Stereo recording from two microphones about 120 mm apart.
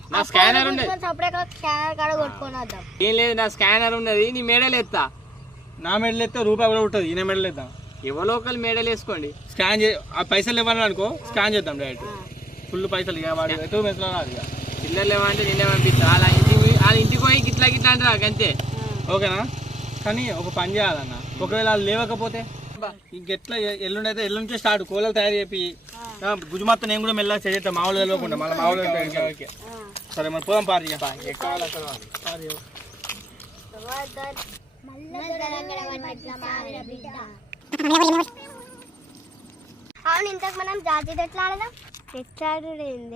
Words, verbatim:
నా స్కానర్ ఉన్నది ఏం లేదు నా స్కానర్ ఉన్నది నీ మెడలు ఎత్తా నా మెడలు ఎత్తా రూపాయి కూడా ఉంటుంది ఈయన మెడలు ఎత్తా ఎవరో ఒకరు మెడలు వేసుకోండి స్కాన్ చే ఆ పైసలు ఇవ్వాలి అనుకో స్కాన్ చేద్దాం డైరెక్ట్ ఫుల్ పైసలు ఇక వాడు ఎటు మెసలు ఇక పిల్లలు ఏమంటే నిన్నే పంపిస్తా అలా ఇంటికి వాళ్ళ ఇంటికి పోయి గిట్లా గిట్లా అంటే అంతే ఓకేనా కానీ ఒక పని చేయాలన్న ఒకవేళ వాళ్ళు లేవకపోతే ఇంకెట్లా ఎల్లుండి అయితే ఎల్లుండి స్టార్ట్ కోలలు తయారు చేపి గుజుమాత్త నేను కూడా మెల్లగా చేద్దాం మామూలు తెలియకుండా మళ్ళీ మామూలు సరే మరి పోదాం పారి అవును ఇంతకు మనం జాతీయ ఎట్లా ఆడదాం ఎట్లా ఆడేది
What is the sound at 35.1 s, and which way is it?
Speech, 55° left (ahead or behind).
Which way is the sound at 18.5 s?
75° right (ahead or behind).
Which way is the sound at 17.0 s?
55° right (ahead or behind).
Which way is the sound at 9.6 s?
5° left (ahead or behind).